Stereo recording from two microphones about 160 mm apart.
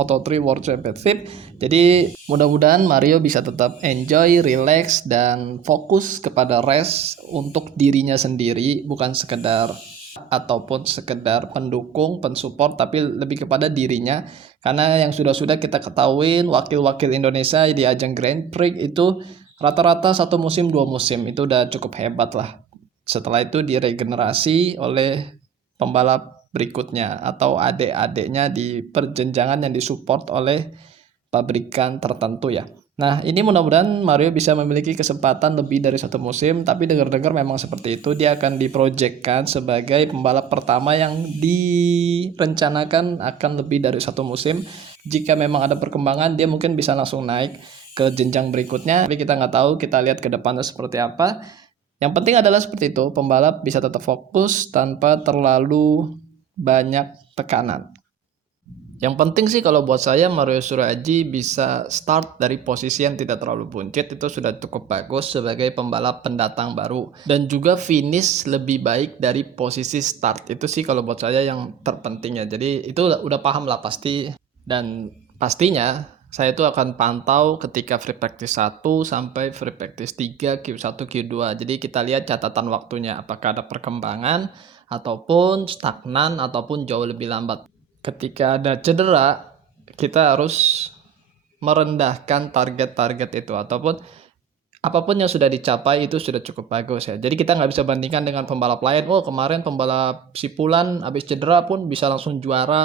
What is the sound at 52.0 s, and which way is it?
Speech, 45° right (ahead or behind).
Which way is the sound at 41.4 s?
55° right (ahead or behind).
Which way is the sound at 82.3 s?
40° right (ahead or behind).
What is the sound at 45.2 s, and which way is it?
Speech, 45° right (ahead or behind).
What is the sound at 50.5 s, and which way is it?
Speech, 25° right (ahead or behind).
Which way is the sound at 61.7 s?
45° right (ahead or behind).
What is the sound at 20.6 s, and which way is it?
Speech, 35° right (ahead or behind).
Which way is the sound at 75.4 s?
45° right (ahead or behind).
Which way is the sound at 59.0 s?
45° right (ahead or behind).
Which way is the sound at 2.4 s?
65° right (ahead or behind).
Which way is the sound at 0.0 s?
40° right (ahead or behind).